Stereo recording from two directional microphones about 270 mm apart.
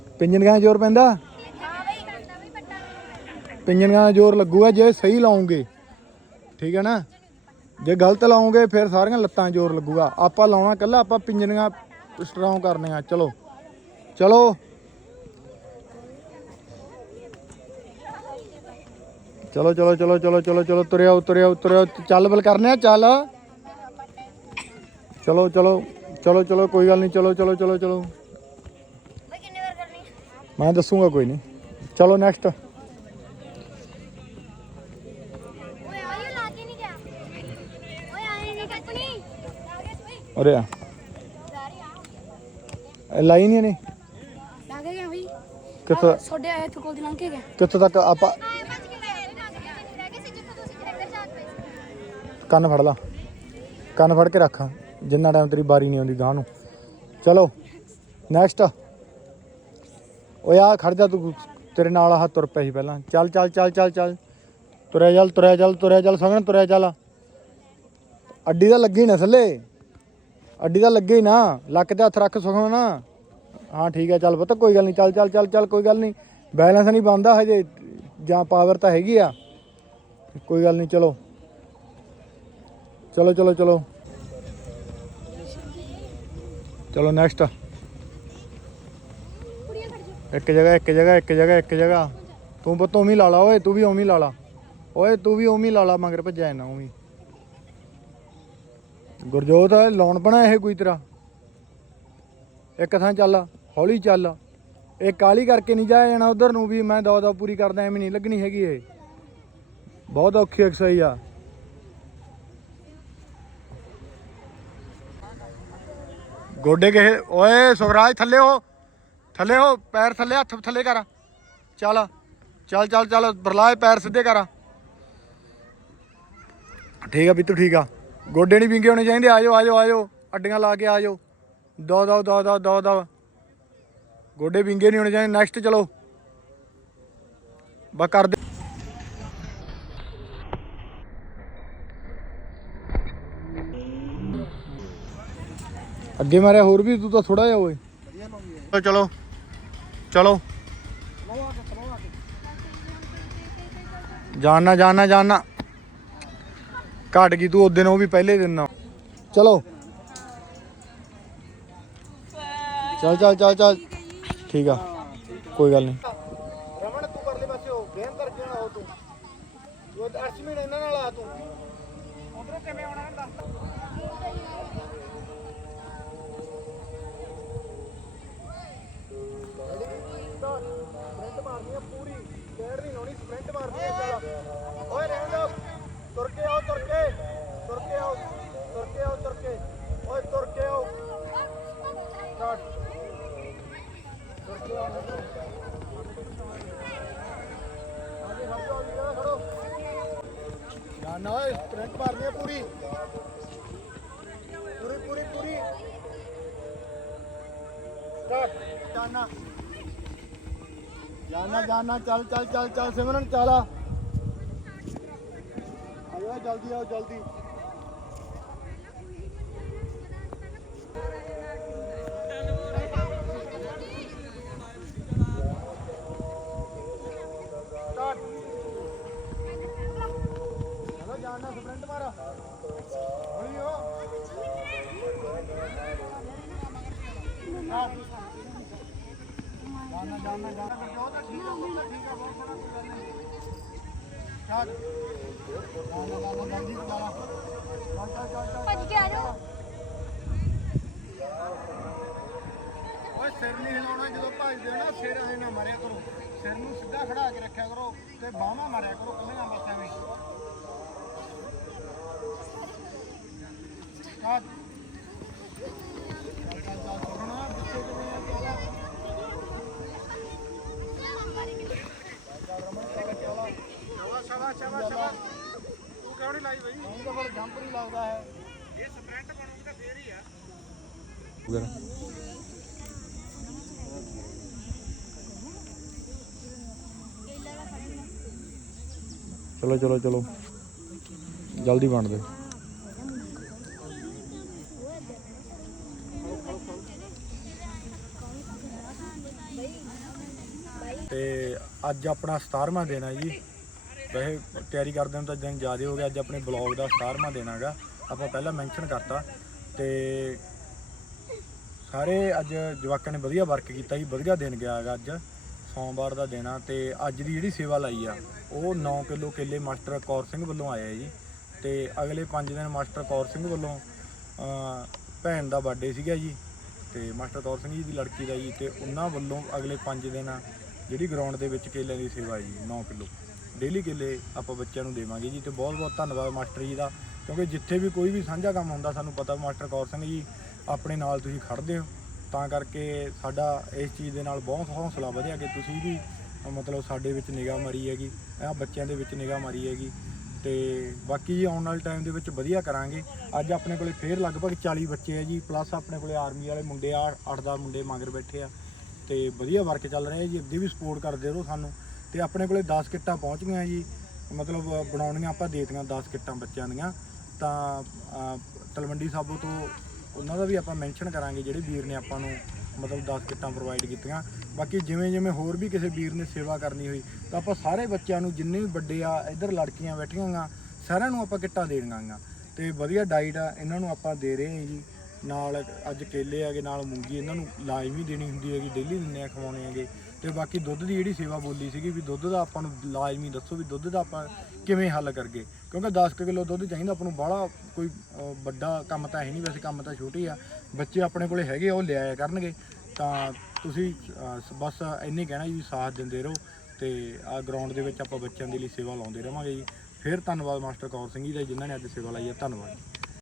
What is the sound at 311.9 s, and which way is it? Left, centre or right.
Speech, centre.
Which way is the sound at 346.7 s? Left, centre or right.
Centre.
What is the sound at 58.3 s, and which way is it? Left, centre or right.
A man's voice, centre.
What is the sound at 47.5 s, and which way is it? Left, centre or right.
A man's voice, centre.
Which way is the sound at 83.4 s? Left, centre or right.
Centre.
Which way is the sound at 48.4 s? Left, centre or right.
Centre.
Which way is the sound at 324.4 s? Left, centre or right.
Centre.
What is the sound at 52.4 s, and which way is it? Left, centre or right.
A man's voice, centre.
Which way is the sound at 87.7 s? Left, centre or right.
Centre.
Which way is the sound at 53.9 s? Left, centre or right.
Centre.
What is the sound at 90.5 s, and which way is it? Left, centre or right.
Speech, right.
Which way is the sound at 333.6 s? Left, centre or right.
Centre.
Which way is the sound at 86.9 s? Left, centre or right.
Right.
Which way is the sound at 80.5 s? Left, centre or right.
Centre.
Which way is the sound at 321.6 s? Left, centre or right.
Centre.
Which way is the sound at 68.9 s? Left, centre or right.
Centre.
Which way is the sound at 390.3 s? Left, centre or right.
Centre.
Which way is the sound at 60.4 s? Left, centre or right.
Centre.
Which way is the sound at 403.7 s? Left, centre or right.
Centre.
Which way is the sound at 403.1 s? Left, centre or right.
Left.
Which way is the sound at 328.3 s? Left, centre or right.
Centre.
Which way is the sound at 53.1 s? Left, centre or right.
Centre.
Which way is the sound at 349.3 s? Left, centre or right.
Centre.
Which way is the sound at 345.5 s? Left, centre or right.
Left.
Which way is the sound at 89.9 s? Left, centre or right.
Centre.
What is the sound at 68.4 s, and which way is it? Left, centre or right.
A man's voice, centre.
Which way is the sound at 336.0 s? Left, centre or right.
Centre.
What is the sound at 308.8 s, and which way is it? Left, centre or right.
Speech, centre.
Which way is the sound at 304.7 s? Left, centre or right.
Centre.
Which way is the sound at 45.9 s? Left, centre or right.
Centre.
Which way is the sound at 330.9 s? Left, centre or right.
Centre.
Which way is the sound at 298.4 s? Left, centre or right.
Centre.